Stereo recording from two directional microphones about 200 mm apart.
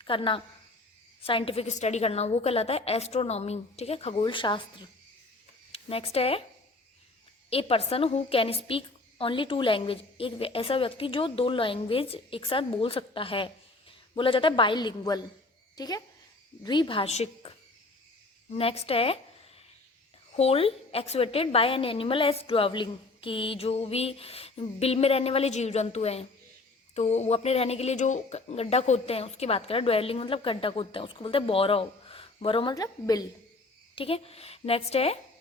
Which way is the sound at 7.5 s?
30° left (ahead or behind).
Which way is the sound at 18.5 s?
30° left (ahead or behind).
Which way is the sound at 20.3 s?
30° left (ahead or behind).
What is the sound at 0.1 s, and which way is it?
A woman's voice, 25° left (ahead or behind).